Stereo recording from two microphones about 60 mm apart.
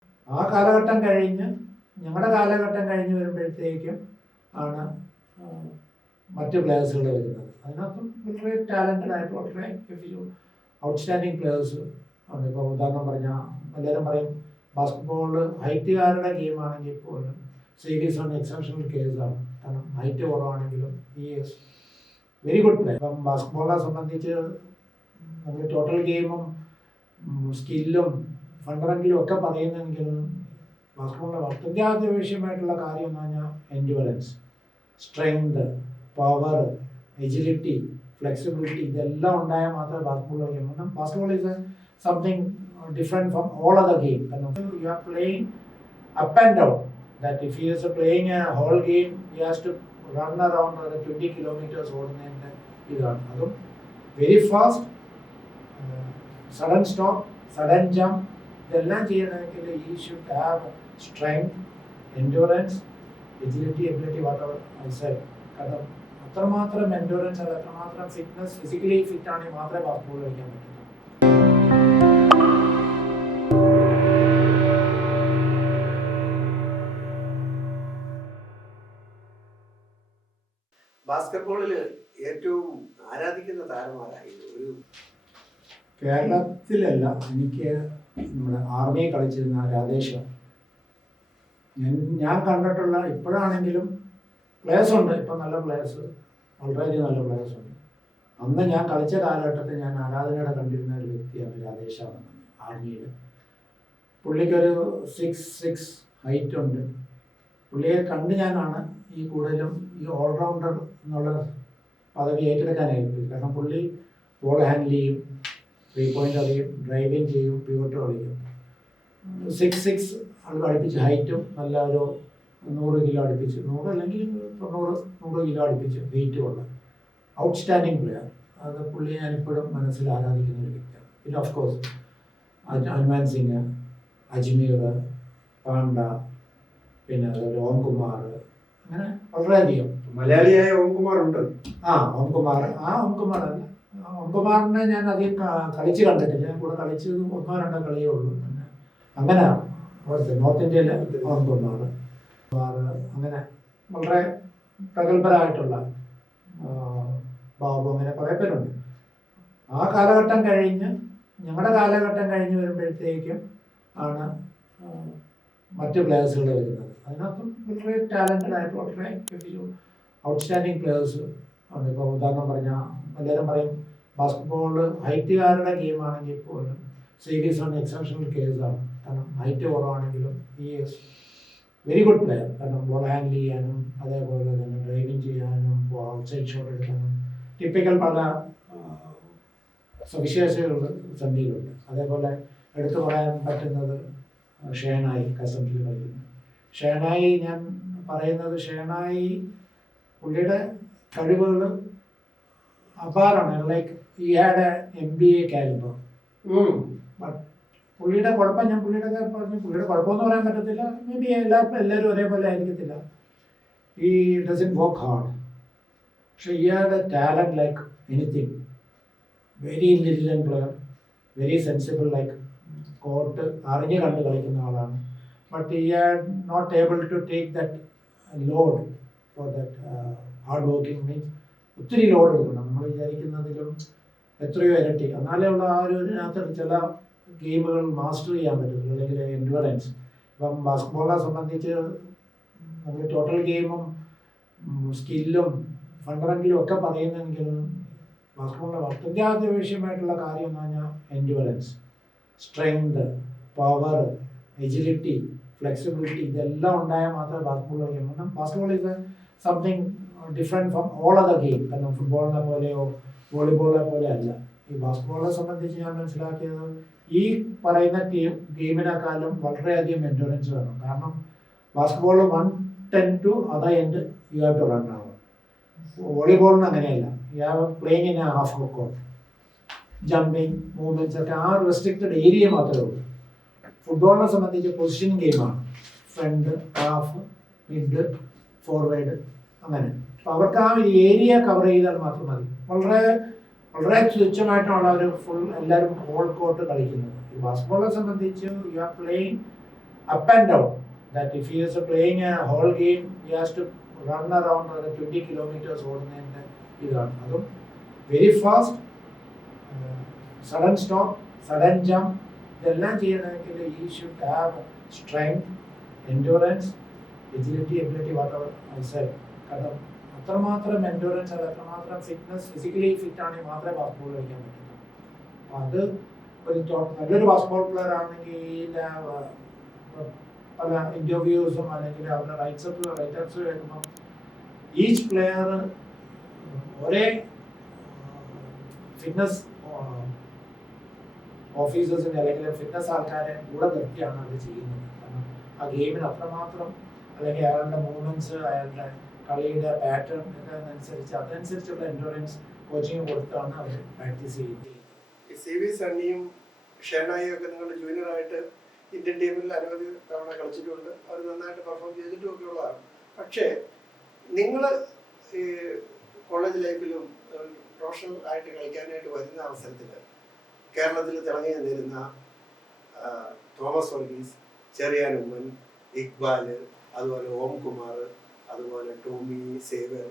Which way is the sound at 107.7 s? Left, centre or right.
Centre.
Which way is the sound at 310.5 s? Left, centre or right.
Centre.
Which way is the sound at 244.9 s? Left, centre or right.
Centre.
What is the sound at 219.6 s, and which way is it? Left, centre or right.
A man's voice, centre.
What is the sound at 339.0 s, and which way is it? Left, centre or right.
Speech, centre.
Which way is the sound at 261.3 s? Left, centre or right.
Centre.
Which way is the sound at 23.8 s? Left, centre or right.
Centre.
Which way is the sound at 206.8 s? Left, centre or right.
Centre.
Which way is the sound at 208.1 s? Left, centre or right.
Centre.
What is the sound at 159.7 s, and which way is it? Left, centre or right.
A man's voice, centre.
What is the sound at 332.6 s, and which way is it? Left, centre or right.
A man's voice, centre.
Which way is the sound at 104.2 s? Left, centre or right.
Centre.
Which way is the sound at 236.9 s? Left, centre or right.
Centre.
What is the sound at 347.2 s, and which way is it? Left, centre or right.
A man's voice, centre.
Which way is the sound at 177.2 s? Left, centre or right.
Centre.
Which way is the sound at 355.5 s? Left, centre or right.
Centre.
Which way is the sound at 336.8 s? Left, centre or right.
Centre.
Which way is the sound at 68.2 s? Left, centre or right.
Centre.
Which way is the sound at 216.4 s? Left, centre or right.
Centre.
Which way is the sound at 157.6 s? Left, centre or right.
Centre.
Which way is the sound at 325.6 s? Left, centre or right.
Centre.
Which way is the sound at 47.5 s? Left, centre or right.
Centre.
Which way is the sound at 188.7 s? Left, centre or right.
Centre.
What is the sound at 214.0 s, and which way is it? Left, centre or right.
A man's voice, centre.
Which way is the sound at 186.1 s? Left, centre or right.
Centre.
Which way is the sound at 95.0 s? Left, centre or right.
Centre.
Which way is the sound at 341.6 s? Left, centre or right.
Centre.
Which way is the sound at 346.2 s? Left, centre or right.
Centre.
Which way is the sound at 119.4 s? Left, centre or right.
Centre.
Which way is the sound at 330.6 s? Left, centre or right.
Centre.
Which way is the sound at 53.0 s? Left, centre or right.
Centre.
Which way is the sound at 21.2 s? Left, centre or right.
Centre.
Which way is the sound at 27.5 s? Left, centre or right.
Centre.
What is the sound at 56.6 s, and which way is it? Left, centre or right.
A man's voice, centre.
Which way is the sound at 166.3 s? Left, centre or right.
Centre.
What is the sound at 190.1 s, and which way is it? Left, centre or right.
A man's voice, centre.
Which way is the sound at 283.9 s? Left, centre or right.
Centre.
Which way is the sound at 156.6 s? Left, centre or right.
Centre.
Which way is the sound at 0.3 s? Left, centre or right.
Centre.